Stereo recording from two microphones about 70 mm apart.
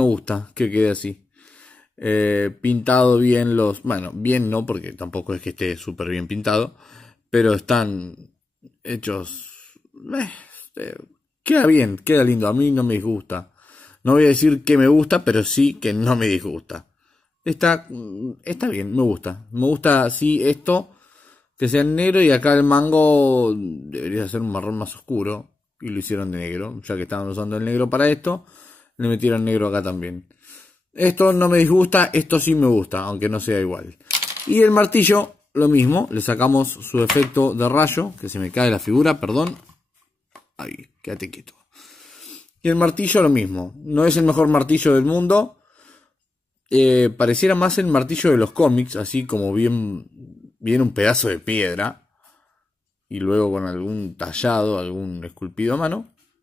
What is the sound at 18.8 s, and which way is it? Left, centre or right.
Speech, left.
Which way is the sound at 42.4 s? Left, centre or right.
Centre.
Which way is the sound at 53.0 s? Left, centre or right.
Centre.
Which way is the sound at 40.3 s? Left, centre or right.
Centre.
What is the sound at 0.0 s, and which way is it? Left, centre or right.
Speech, centre.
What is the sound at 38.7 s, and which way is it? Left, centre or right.
Speech, centre.